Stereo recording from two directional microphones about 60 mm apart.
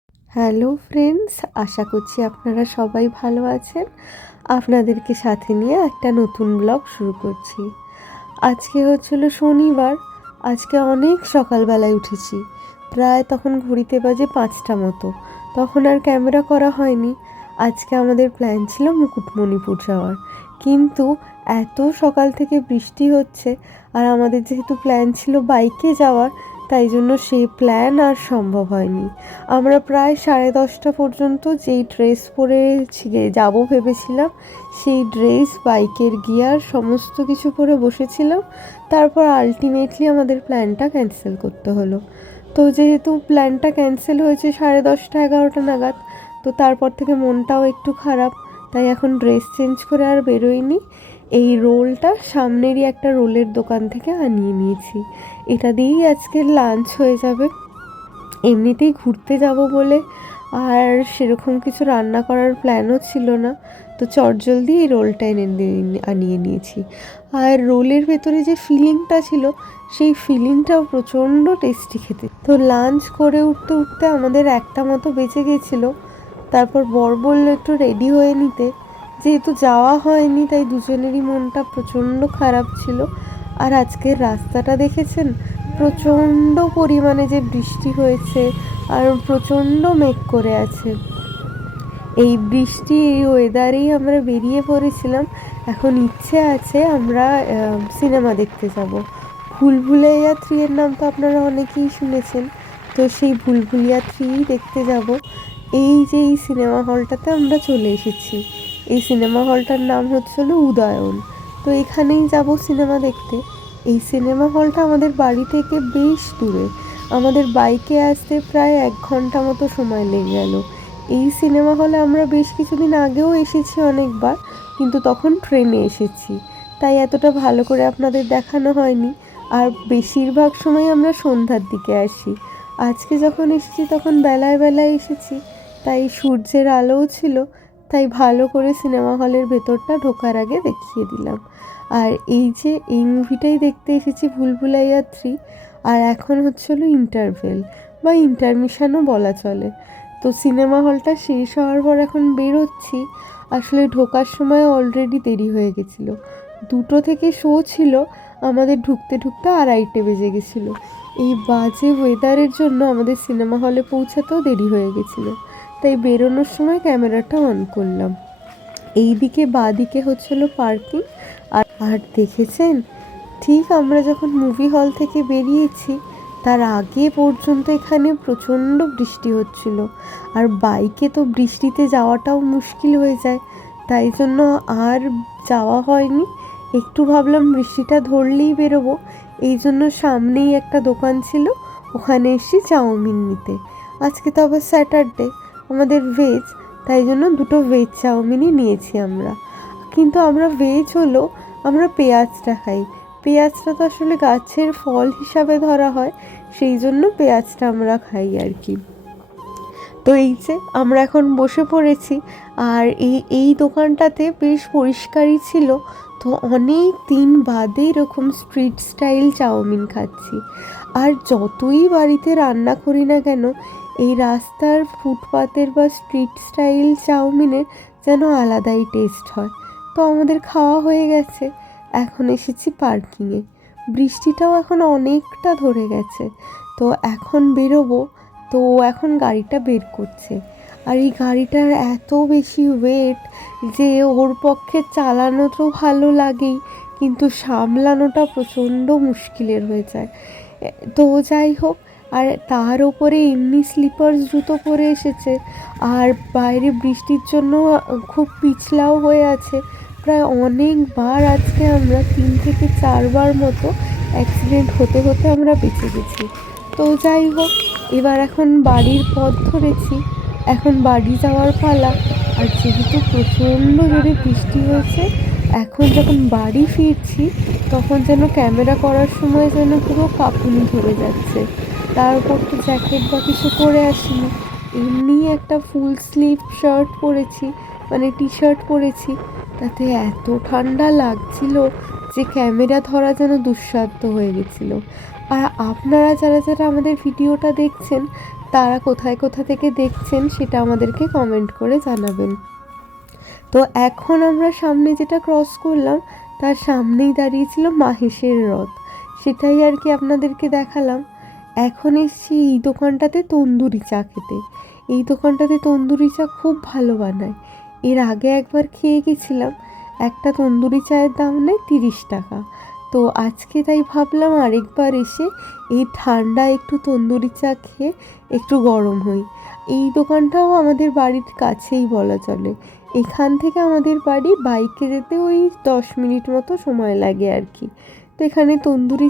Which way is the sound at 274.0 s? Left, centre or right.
Left.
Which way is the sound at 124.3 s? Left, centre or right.
Left.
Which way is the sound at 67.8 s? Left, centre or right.
Centre.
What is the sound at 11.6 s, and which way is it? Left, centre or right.
Speech, left.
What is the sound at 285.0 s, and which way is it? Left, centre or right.
A woman's voice, left.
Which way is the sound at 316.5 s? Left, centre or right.
Left.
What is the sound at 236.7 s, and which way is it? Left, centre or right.
Speech, left.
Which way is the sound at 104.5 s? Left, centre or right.
Left.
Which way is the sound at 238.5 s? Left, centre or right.
Left.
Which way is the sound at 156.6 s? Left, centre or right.
Left.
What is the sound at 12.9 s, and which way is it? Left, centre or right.
Speech, left.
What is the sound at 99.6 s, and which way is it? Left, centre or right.
A woman's voice, left.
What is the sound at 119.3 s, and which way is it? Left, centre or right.
Speech, left.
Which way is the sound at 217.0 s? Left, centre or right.
Left.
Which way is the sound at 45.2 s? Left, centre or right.
Left.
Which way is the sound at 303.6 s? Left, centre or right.
Left.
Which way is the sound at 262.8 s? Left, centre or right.
Left.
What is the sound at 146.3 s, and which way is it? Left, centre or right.
A woman's voice, left.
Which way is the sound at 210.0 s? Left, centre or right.
Centre.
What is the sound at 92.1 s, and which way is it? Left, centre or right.
A woman's voice, left.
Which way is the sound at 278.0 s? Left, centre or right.
Left.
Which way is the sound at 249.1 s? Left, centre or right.
Left.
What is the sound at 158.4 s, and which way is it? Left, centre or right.
A woman's voice, left.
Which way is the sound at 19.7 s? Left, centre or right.
Left.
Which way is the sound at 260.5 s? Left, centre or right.
Left.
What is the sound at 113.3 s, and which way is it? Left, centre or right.
Speech, left.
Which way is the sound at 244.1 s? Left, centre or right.
Centre.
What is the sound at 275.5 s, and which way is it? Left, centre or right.
A woman's voice, left.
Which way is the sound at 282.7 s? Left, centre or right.
Left.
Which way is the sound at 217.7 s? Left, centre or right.
Left.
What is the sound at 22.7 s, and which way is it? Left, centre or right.
Speech, left.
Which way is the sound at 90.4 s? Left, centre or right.
Left.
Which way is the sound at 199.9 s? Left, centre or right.
Left.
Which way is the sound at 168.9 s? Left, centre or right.
Left.